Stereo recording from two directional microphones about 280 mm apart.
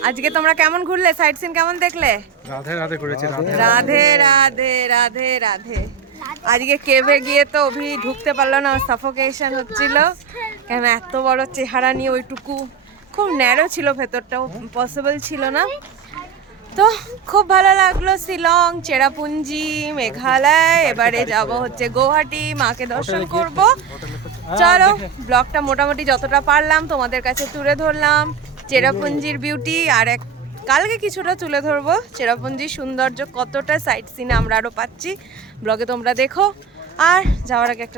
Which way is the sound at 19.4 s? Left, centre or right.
Centre.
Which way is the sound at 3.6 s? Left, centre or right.
Centre.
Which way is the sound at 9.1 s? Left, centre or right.
Centre.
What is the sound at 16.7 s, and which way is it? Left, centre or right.
A child's voice, centre.